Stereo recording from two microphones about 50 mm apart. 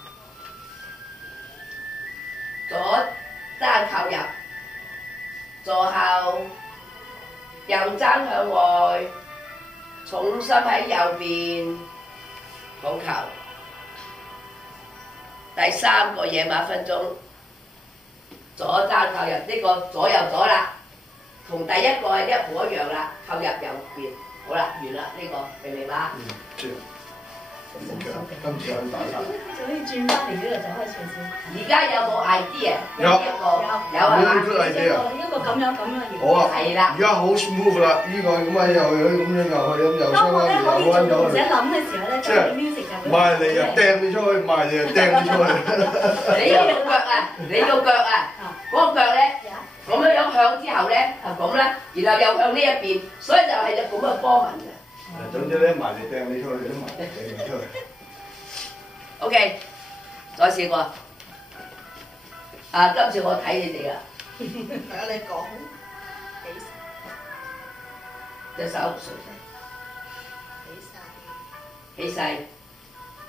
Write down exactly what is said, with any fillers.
左單靠入，坐後右踭向外，重心喺右邊，好球。第三個野馬分鐘，左單靠入，呢、這個左右左啦，同第一個係一模一樣啦，靠入右邊。好啦，完啦，呢、這個明唔明白？嗯，轉。今次可以打曬。所以轉翻嚟呢個就開始先。而家有冇 idea？ 有一個有有係嘛？一個咁樣咁樣嘅。好啊。係啦。而家好 smooth 啦，呢個咁啊又又咁樣又去咁又相關又彎咗去。唔使諗嘅時候咧，即係 music 就會。賣你又掟你出去，賣你又掟你出去。你個腳啊，你個腳啊，嗰個腳咧咁樣樣向之後咧就咁啦，然後又向呢一邊，所以就係有咁嘅波紋嘅。總之咧，埋你掟你出去，都埋掟你出去。OK， 再試過。啊，今次我睇你哋啦。係啊，你講。隻手垂晒。起勢。起勢。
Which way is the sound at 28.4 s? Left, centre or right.
Centre.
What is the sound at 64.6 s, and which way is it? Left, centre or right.
Music, centre.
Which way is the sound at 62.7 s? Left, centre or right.
Centre.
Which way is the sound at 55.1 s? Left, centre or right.
Centre.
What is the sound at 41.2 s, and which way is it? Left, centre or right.
A woman's voice, right.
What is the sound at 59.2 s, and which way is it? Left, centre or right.
A woman's voice, centre.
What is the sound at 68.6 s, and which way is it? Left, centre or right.
A woman's voice, centre.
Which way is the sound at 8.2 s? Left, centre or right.
Centre.